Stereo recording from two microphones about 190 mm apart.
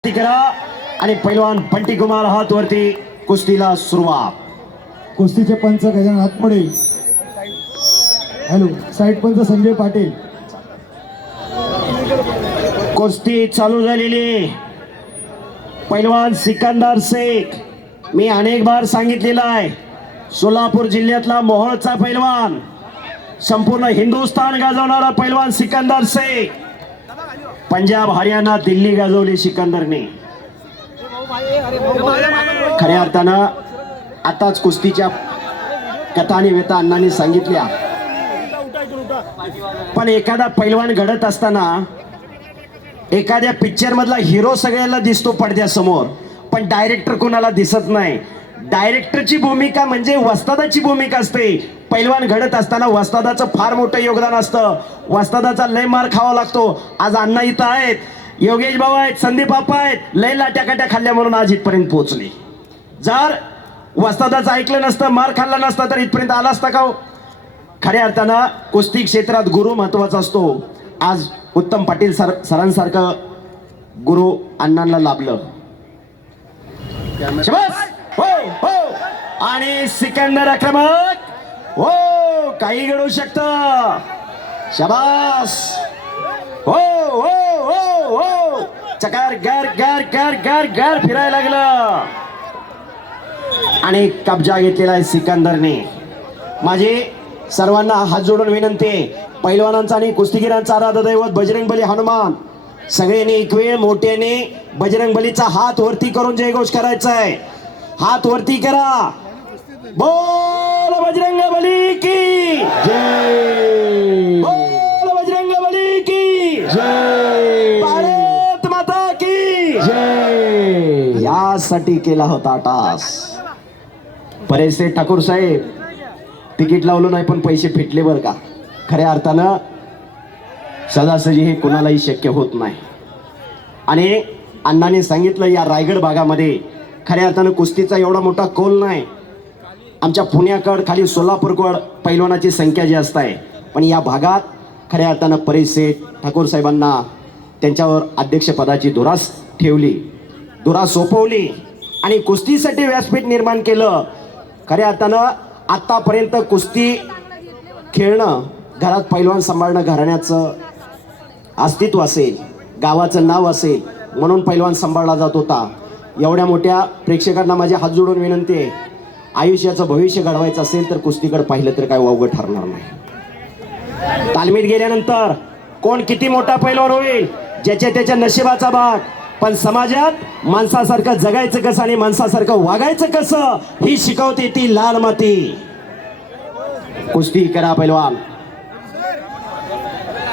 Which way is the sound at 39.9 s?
15° left (ahead or behind).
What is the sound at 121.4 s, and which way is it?
A man's voice, 5° left (ahead or behind).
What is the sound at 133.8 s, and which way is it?
A man's voice, 10° left (ahead or behind).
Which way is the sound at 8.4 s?
15° left (ahead or behind).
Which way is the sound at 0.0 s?
20° left (ahead or behind).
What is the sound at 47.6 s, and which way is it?
A man's voice, 10° left (ahead or behind).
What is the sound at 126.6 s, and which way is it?
A man's voice, 10° left (ahead or behind).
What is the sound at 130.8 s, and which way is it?
A man's voice, 10° left (ahead or behind).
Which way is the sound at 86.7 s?
10° left (ahead or behind).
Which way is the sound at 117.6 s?
10° left (ahead or behind).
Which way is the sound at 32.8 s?
15° left (ahead or behind).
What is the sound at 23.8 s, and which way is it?
A man's voice, 15° left (ahead or behind).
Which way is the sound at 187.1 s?
10° left (ahead or behind).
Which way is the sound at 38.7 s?
25° left (ahead or behind).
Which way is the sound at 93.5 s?
10° left (ahead or behind).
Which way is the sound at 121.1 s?
15° right (ahead or behind).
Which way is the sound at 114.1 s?
30° right (ahead or behind).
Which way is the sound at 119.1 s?
45° right (ahead or behind).